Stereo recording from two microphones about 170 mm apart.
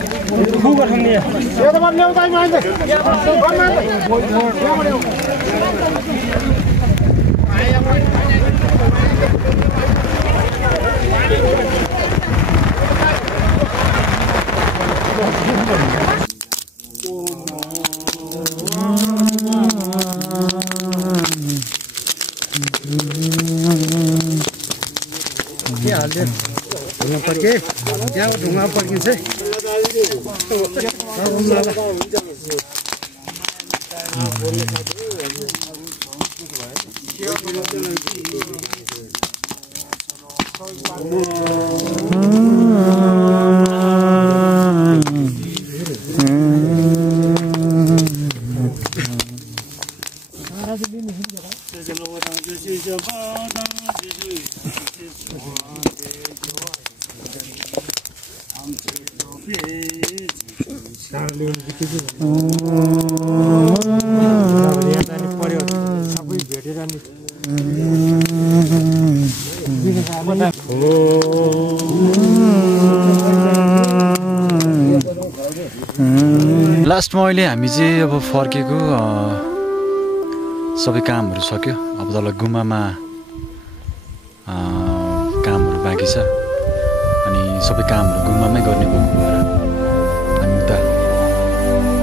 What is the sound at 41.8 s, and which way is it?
Livestock, 5° right (ahead or behind).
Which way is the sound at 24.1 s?
25° left (ahead or behind).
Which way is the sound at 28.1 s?
80° left.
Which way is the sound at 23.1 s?
25° left (ahead or behind).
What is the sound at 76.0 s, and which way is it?
Livestock, 15° left (ahead or behind).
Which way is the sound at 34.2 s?
15° right (ahead or behind).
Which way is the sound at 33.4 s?
15° right (ahead or behind).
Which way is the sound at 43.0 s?
10° right (ahead or behind).